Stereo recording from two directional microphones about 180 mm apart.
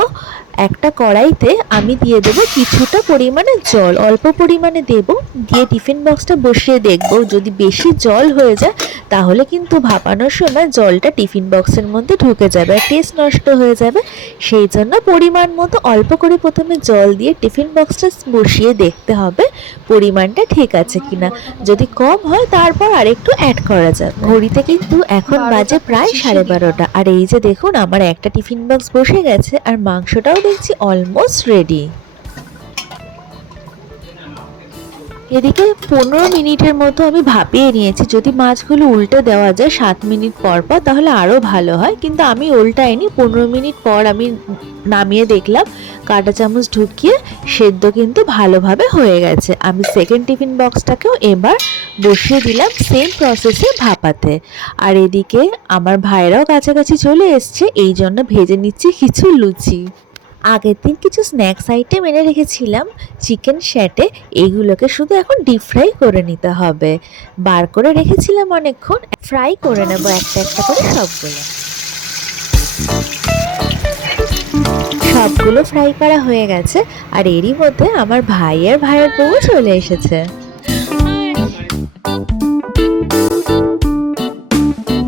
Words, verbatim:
একটা কড়াইতে আমি দিয়ে দেবো কিছুটা পরিমাণে জল, অল্প পরিমাণে দেব, দিয়ে টিফিন বক্সটা বসিয়ে দেখব যদি বেশি জল হয়ে যায় তাহলে কিন্তু ভাপানোর সময় জলটা টিফিন বক্সের মধ্যে ঢুকে যাবে আর টেস্ট নষ্ট হয়ে যাবে। সেই জন্য পরিমাণ মতো অল্প করে প্রথমে জল দিয়ে টিফিন বক্সটা বসিয়ে দেখতে হবে পরিমাণটা ঠিক আছে কিনা, যদি কম হয় তারপর আরেকটু অ্যাড করা যাবে। ঘড়িতে কিন্তু এখন বাজে প্রায় সাড়ে বারোটা আর এই যে দেখুন আমার একটা টিফিন বক্স বসে গেছে আর মাংসটাও দেখছি অলমোস্ট রেডি। এদিকে পনেরো মিনিটের মতো আমি ভাপিয়ে নিয়েছি। যদি মাছগুলো উল্টে দেওয়া যায় সাত মিনিট পর পর তাহলে আরও ভালো হয়, কিন্তু আমি উল্টাইনি। পনেরো মিনিট পর আমি নামিয়ে দেখলাম কাঁটা চামচ ঢুকিয়ে সেদ্ধ কিন্তু ভালোভাবে হয়ে গেছে। আমি সেকেন্ড টিফিন বক্সটাকেও এবার বসিয়ে দিলাম সেম প্রসেসে ভাপাতে। আর এদিকে আমার ভাইরাও কাছাকাছি চলে এসছে, এই জন্য ভেজে নিচ্ছি কিছু লুচি। আগের দিন কিছু স্ন্যাক্স আইটেম এনে রেখেছিলাম চিকেন শ্যাটে, এইগুলোকে শুধু এখন ডিপ ফ্রাই করে নিতে হবে। বার করে রেখেছিলাম অনেকক্ষণ, ফ্রাই করে নেব একটা একটা করে সবগুলো। সবগুলো ফ্রাই করা হয়ে গেছে আর এরই মধ্যে আমার ভাই আর ভাইয়ের বউ চলে এসেছে।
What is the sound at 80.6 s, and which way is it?
Music, centre (ahead or behind).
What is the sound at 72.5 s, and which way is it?
Music, centre (ahead or behind).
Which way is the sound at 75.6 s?
50° right (ahead or behind).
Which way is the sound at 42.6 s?
45° right (ahead or behind).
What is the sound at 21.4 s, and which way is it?
Speech, 40° right (ahead or behind).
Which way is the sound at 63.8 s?
50° right (ahead or behind).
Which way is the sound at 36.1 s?
55° right (ahead or behind).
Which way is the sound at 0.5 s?
50° right (ahead or behind).